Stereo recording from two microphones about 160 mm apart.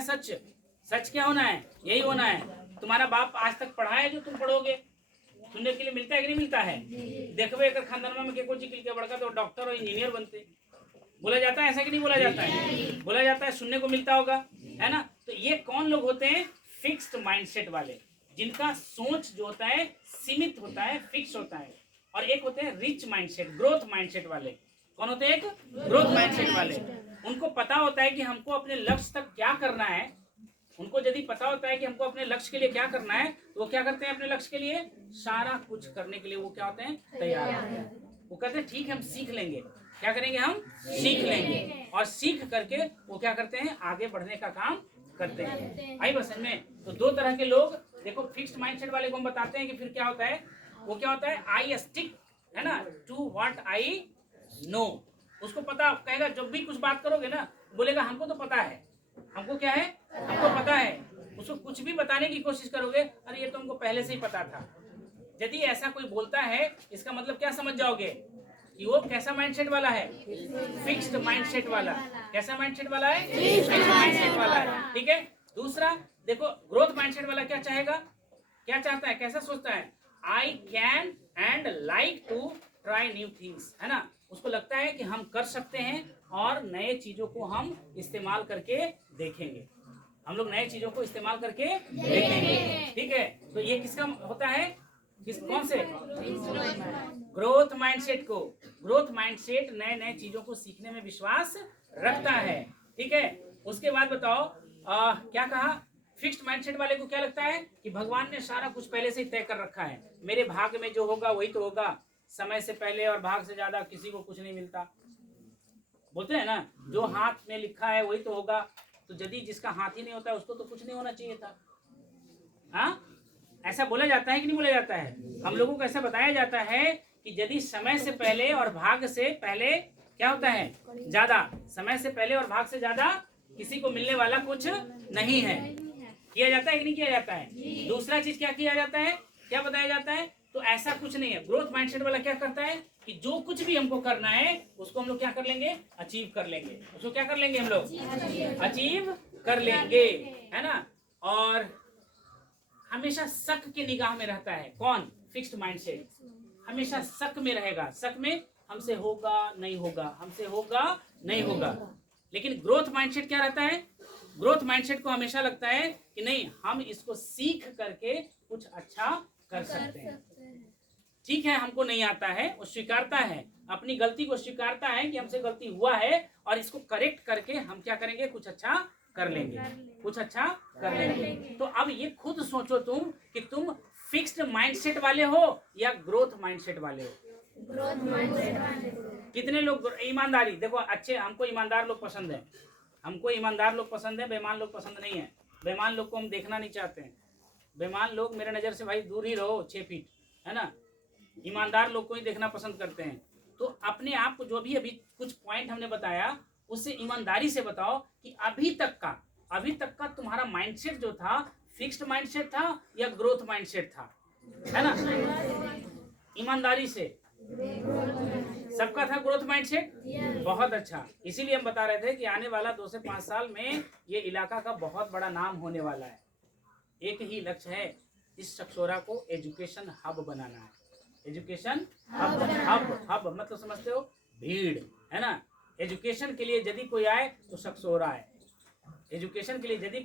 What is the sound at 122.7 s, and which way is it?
Speech, 15° right (ahead or behind).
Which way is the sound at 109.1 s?
Centre (ahead or behind).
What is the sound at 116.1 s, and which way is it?
Speech, 5° left (ahead or behind).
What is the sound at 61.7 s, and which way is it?
A woman's voice, centre (ahead or behind).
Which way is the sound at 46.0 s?
Centre (ahead or behind).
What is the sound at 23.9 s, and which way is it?
Speech, 20° right (ahead or behind).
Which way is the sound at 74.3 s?
35° right (ahead or behind).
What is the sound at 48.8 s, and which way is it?
A woman's voice, 5° right (ahead or behind).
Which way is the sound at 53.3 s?
Centre (ahead or behind).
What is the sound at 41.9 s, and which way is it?
Speech, centre (ahead or behind).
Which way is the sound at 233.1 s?
Centre (ahead or behind).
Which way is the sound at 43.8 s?
5° left (ahead or behind).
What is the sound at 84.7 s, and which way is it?
A woman's voice, centre (ahead or behind).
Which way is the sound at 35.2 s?
5° right (ahead or behind).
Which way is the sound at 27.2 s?
5° right (ahead or behind).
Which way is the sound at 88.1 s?
5° left (ahead or behind).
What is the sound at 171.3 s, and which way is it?
Speech, centre (ahead or behind).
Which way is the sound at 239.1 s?
5° left (ahead or behind).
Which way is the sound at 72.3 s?
5° right (ahead or behind).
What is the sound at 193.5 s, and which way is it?
A woman's voice, centre (ahead or behind).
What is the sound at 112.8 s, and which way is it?
Speech, 20° right (ahead or behind).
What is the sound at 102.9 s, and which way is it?
Speech, 10° right (ahead or behind).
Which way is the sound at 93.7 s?
10° right (ahead or behind).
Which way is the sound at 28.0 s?
5° left (ahead or behind).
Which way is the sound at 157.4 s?
5° right (ahead or behind).